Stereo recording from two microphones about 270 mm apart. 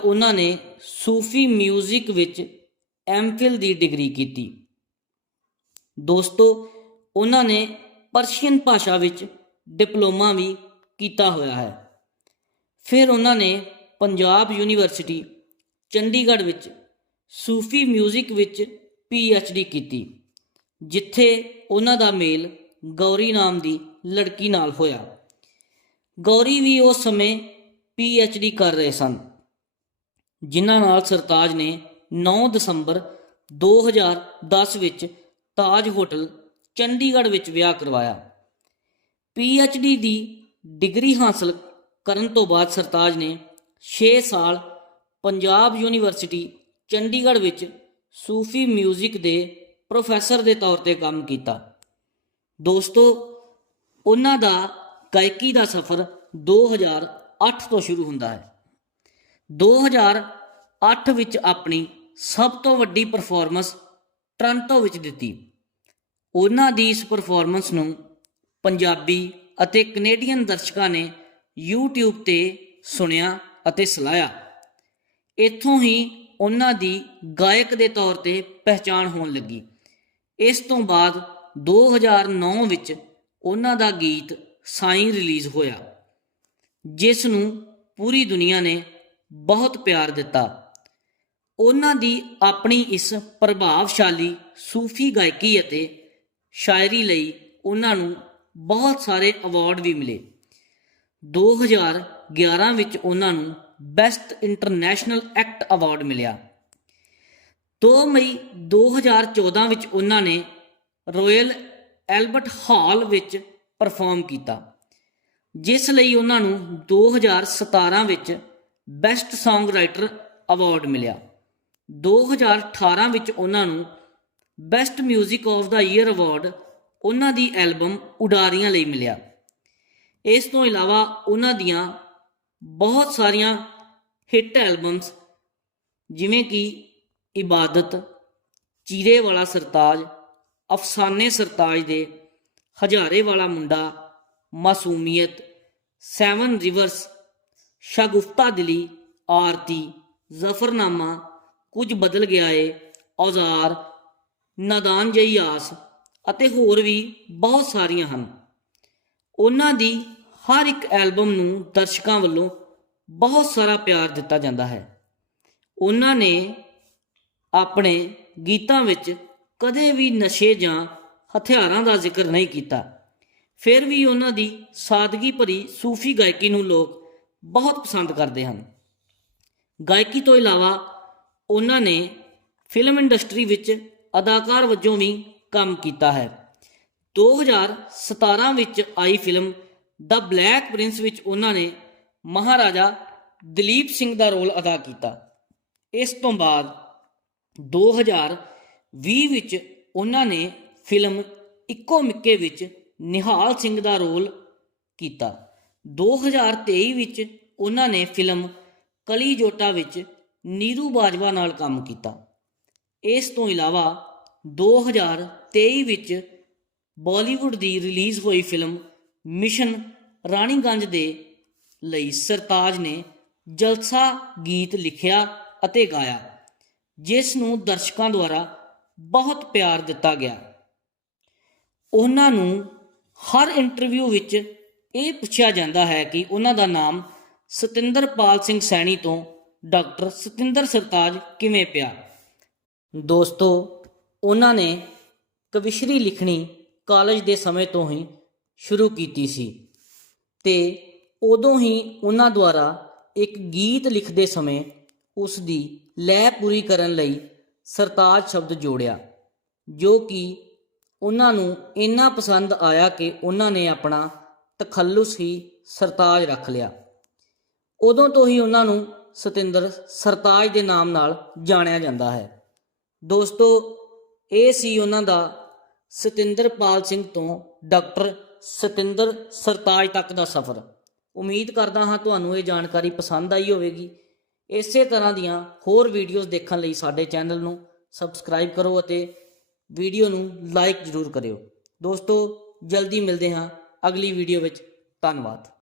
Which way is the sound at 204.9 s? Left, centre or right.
Left.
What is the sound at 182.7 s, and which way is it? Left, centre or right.
A man's voice, left.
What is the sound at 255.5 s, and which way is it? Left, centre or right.
Speech, left.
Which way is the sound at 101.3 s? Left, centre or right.
Left.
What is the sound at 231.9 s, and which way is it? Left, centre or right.
Speech, left.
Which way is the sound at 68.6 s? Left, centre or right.
Left.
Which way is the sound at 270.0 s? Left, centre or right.
Left.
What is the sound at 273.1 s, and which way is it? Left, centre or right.
A man's voice, left.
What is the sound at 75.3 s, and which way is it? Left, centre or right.
A woman's voice, left.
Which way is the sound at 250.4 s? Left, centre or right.
Left.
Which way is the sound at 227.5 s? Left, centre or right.
Left.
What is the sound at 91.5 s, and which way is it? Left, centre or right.
A woman's voice, left.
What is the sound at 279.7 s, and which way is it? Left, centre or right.
Speech, left.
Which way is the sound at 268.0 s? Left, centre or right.
Left.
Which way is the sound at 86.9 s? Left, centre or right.
Left.